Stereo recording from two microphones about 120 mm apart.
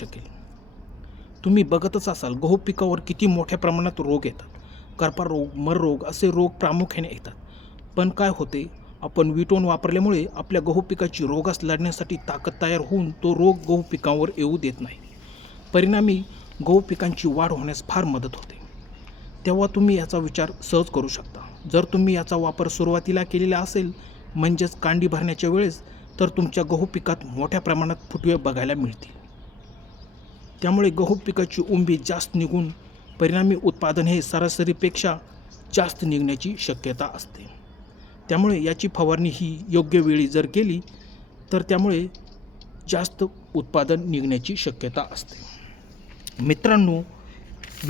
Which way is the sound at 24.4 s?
70° left (ahead or behind).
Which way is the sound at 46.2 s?
90° left.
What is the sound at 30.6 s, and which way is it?
A man's voice, 75° left (ahead or behind).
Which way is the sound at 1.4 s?
60° left (ahead or behind).